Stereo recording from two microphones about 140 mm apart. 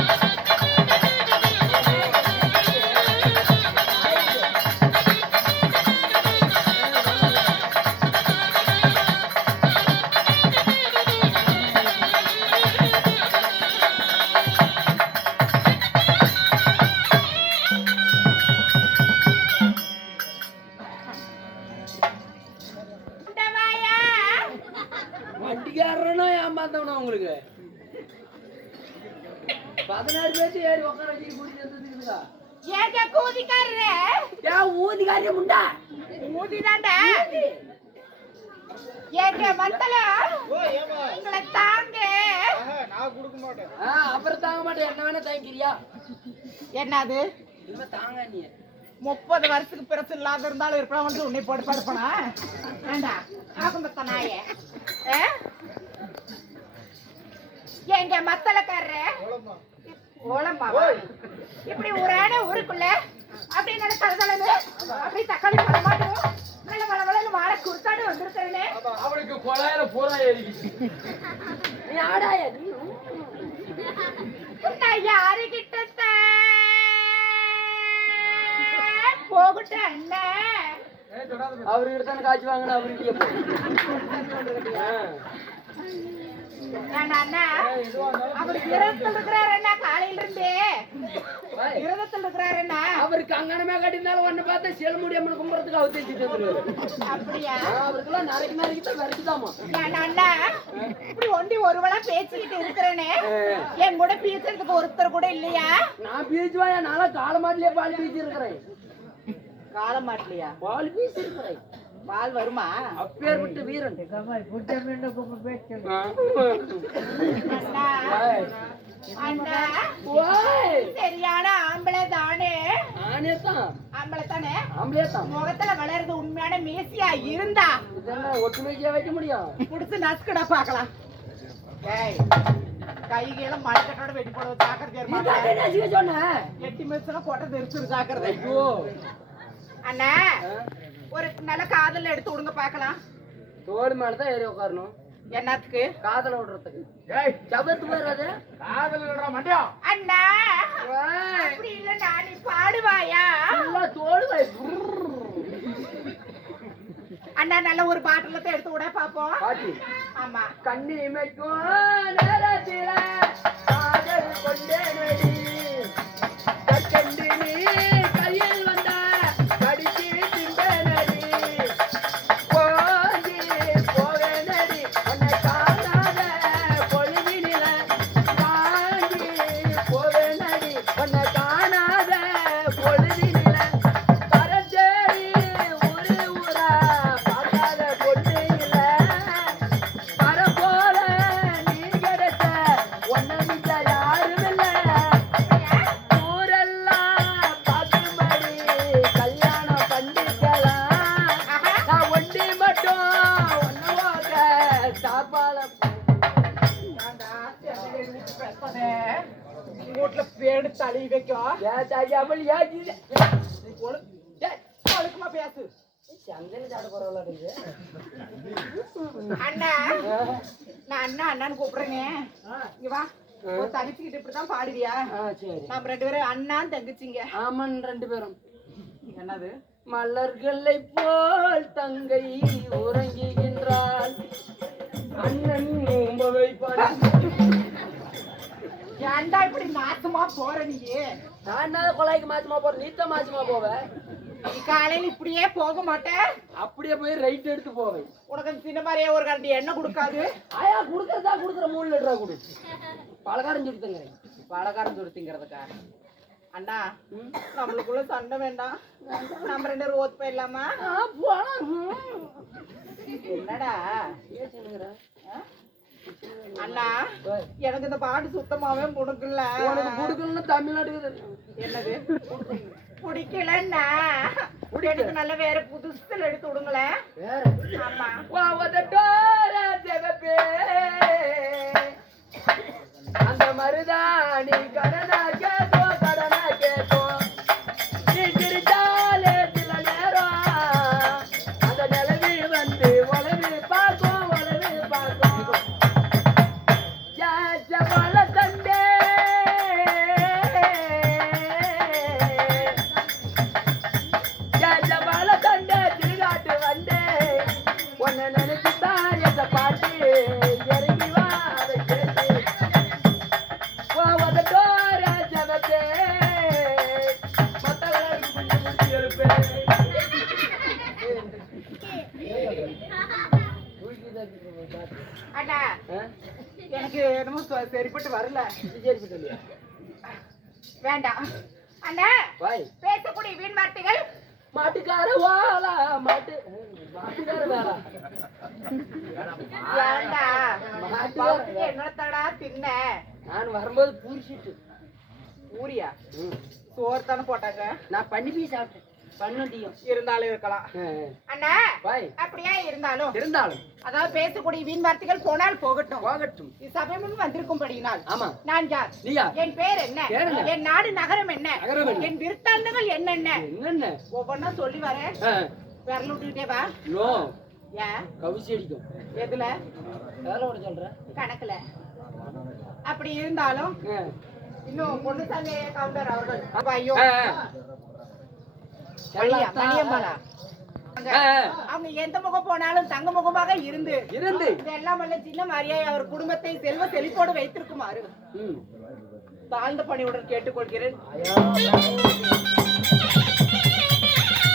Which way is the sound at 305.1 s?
15° right (ahead or behind).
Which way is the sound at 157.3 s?
5° right (ahead or behind).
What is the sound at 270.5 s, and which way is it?
Speech, 30° right (ahead or behind).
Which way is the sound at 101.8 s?
5° left (ahead or behind).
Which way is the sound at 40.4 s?
50° right (ahead or behind).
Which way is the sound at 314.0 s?
30° right (ahead or behind).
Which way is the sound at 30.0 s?
65° right (ahead or behind).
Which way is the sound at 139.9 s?
5° right (ahead or behind).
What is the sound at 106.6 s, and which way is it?
A woman's voice, 15° right (ahead or behind).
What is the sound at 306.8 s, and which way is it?
Music, 10° right (ahead or behind).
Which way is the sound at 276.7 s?
10° right (ahead or behind).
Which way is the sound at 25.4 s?
50° right (ahead or behind).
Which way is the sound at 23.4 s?
10° left (ahead or behind).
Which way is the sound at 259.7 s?
10° right (ahead or behind).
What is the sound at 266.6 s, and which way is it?
A woman's voice, 10° right (ahead or behind).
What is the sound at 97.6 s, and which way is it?
A woman's voice, 35° right (ahead or behind).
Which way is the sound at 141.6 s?
5° right (ahead or behind).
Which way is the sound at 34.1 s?
20° right (ahead or behind).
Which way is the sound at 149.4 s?
10° right (ahead or behind).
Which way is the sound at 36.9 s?
5° left (ahead or behind).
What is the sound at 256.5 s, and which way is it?
A woman's voice, 5° right (ahead or behind).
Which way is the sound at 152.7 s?
Centre (ahead or behind).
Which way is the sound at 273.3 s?
10° right (ahead or behind).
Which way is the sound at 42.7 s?
60° right (ahead or behind).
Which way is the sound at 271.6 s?
15° left (ahead or behind).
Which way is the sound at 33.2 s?
10° left (ahead or behind).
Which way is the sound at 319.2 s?
15° right (ahead or behind).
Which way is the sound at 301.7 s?
10° right (ahead or behind).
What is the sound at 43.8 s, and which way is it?
A woman's voice, 35° right (ahead or behind).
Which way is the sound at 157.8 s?
20° right (ahead or behind).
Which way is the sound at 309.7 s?
10° right (ahead or behind).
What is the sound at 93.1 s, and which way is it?
A man's voice, 90° right.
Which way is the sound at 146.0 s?
15° right (ahead or behind).